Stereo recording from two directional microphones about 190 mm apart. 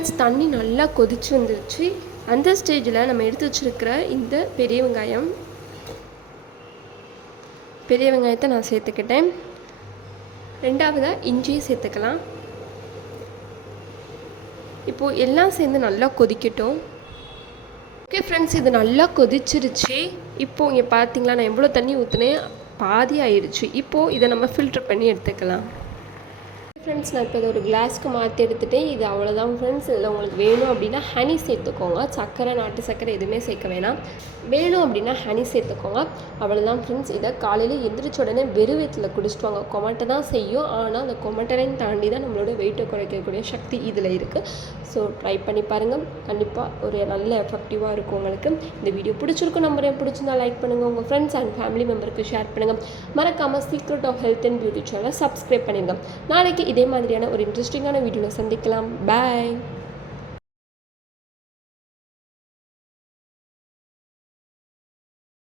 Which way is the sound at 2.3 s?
60° right (ahead or behind).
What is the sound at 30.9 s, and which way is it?
A woman's voice, 30° right (ahead or behind).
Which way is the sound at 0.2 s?
55° right (ahead or behind).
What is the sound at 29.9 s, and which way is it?
A woman's voice, 20° right (ahead or behind).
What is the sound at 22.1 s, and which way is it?
A woman's voice, 50° right (ahead or behind).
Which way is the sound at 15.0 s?
65° right (ahead or behind).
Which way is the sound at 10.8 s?
60° right (ahead or behind).